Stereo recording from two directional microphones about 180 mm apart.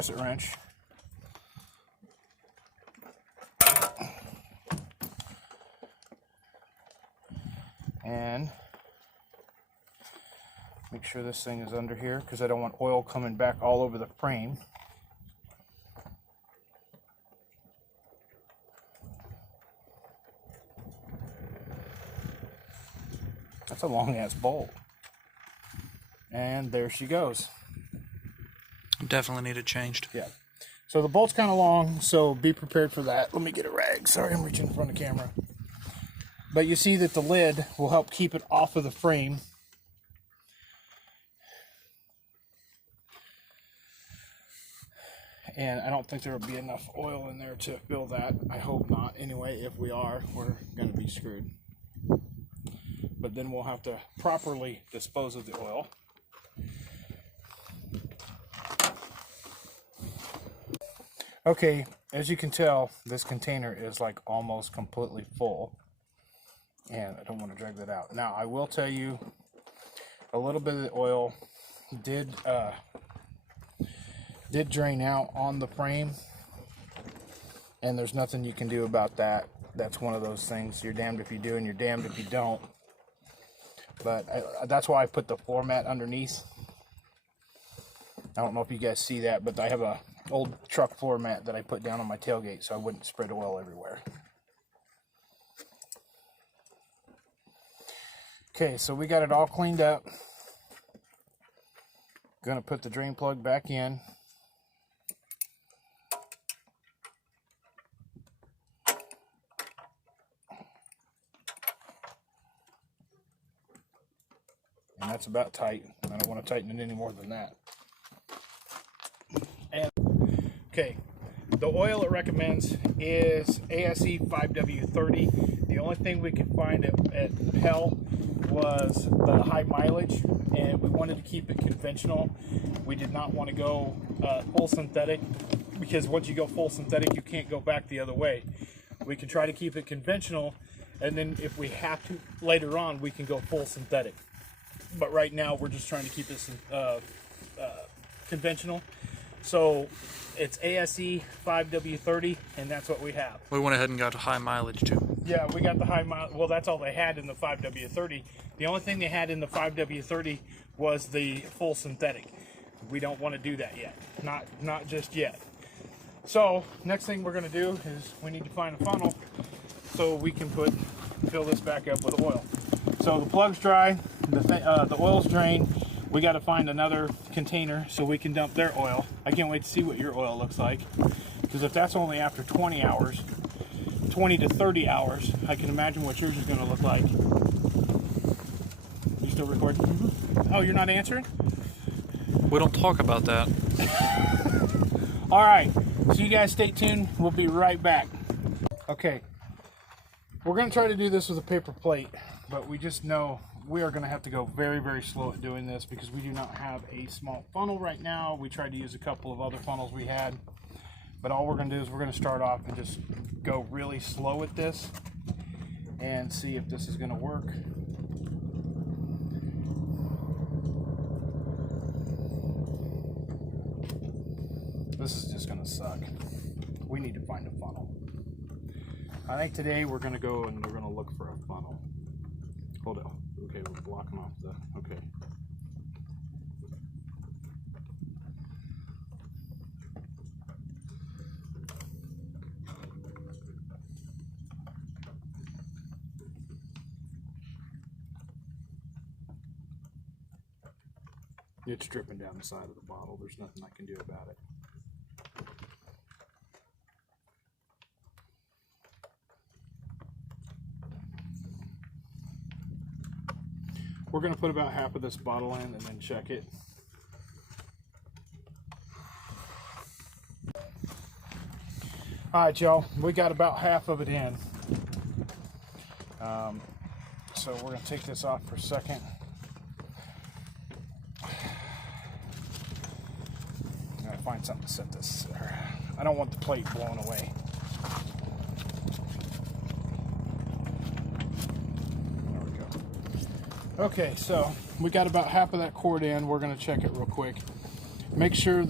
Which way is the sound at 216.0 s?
20° right (ahead or behind).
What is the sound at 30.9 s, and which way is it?
Speech, 25° right (ahead or behind).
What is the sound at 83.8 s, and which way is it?
Speech, 25° right (ahead or behind).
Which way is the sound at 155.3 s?
20° left (ahead or behind).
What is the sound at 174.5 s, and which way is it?
Speech, 25° right (ahead or behind).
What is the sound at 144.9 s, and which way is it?
Speech, 5° left (ahead or behind).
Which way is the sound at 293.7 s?
25° right (ahead or behind).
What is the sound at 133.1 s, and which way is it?
Speech, 10° left (ahead or behind).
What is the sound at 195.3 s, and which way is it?
Speech, 30° right (ahead or behind).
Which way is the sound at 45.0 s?
30° right (ahead or behind).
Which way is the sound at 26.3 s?
15° right (ahead or behind).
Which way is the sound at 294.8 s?
40° right (ahead or behind).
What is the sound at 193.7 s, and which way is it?
Vehicle, 30° right (ahead or behind).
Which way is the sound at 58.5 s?
20° right (ahead or behind).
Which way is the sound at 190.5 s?
35° right (ahead or behind).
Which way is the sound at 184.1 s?
35° right (ahead or behind).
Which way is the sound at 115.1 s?
20° right (ahead or behind).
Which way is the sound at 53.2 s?
35° right (ahead or behind).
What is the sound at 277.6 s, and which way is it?
Speech, 25° right (ahead or behind).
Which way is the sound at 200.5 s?
25° right (ahead or behind).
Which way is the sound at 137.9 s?
5° left (ahead or behind).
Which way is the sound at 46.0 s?
25° right (ahead or behind).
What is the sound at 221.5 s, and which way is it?
Vehicle, 50° left (ahead or behind).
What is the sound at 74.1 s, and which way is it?
Speech, 30° right (ahead or behind).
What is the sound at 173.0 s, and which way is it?
Speech, 30° right (ahead or behind).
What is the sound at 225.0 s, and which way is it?
Vehicle, 20° right (ahead or behind).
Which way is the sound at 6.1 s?
15° right (ahead or behind).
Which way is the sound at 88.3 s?
20° right (ahead or behind).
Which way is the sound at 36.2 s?
5° right (ahead or behind).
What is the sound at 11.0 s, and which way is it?
Speech, 15° right (ahead or behind).